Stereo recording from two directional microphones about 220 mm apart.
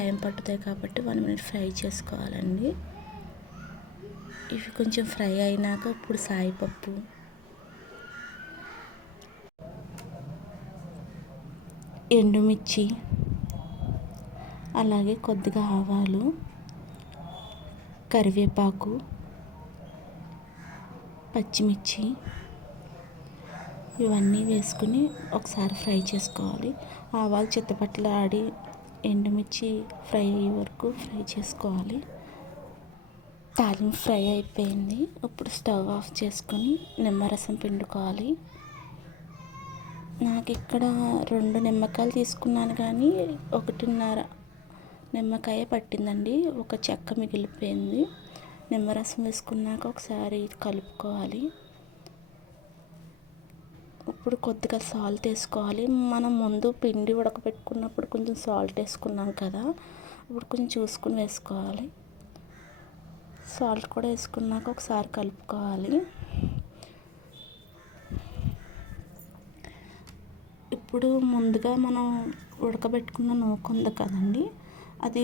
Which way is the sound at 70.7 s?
35° left (ahead or behind).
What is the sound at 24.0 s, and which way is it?
A woman's voice, 35° left (ahead or behind).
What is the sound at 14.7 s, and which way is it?
Speech, 35° left (ahead or behind).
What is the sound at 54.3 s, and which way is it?
Speech, 35° left (ahead or behind).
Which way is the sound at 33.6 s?
35° left (ahead or behind).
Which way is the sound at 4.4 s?
35° left (ahead or behind).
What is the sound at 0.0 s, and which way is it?
Speech, 35° left (ahead or behind).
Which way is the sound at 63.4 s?
35° left (ahead or behind).